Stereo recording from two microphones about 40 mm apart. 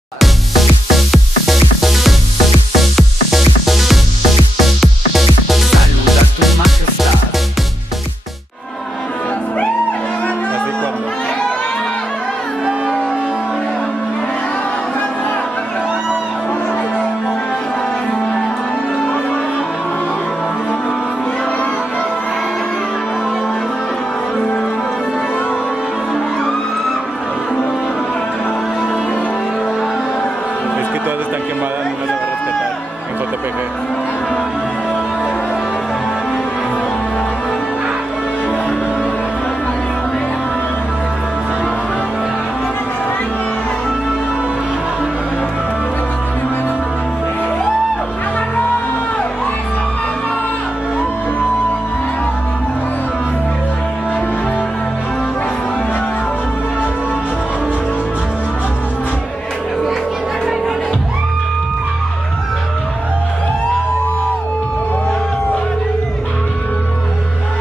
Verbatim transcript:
Todas están quemadas, no las va a rescatar en J P G.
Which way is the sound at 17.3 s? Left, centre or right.
Centre.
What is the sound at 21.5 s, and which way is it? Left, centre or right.
Change ringing, left.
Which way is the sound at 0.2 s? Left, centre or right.
Centre.